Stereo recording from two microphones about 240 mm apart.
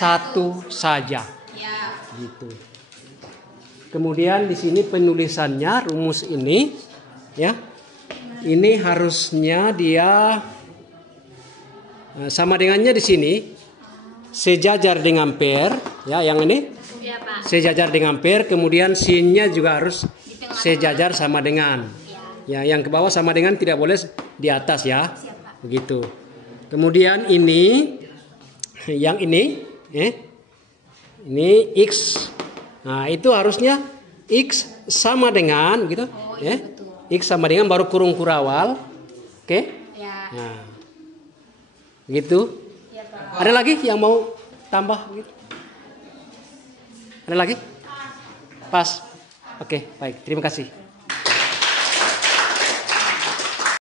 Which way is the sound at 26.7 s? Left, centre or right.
Left.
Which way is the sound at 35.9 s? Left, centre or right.
Left.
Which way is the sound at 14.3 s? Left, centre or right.
Left.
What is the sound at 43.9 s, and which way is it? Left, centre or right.
A man's voice, left.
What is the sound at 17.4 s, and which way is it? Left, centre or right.
Speech, left.